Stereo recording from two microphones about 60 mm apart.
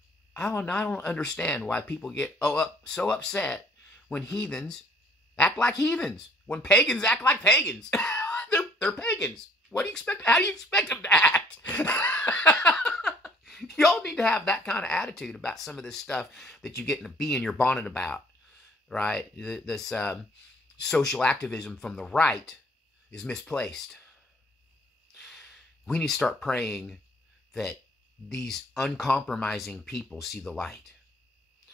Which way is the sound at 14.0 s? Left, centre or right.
Centre.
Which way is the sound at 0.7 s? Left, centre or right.
Centre.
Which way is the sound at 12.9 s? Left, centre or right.
Centre.